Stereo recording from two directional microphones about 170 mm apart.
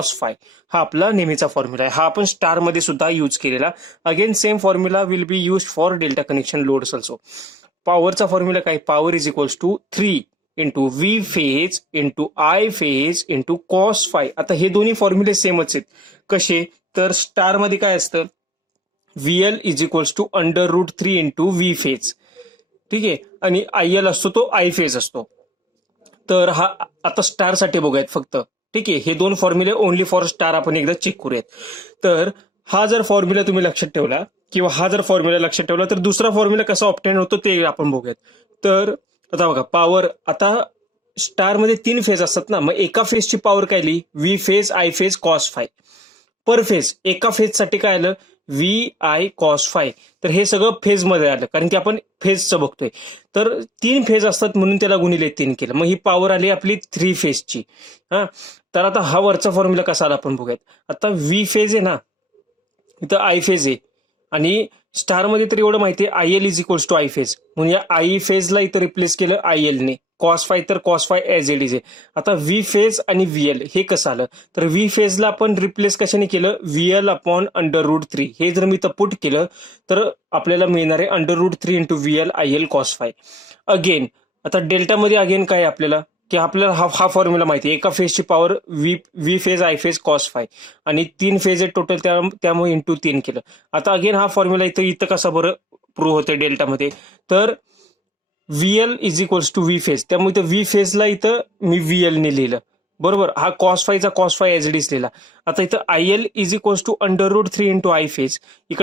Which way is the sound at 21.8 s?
25° right (ahead or behind).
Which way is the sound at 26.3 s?
30° right (ahead or behind).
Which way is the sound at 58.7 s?
25° right (ahead or behind).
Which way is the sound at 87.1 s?
25° right (ahead or behind).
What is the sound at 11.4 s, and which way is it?
Speech, 45° right (ahead or behind).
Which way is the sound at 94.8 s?
50° right (ahead or behind).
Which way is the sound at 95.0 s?
30° right (ahead or behind).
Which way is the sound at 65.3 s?
25° right (ahead or behind).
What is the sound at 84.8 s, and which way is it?
Speech, 30° right (ahead or behind).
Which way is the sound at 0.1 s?
25° right (ahead or behind).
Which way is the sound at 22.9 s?
30° right (ahead or behind).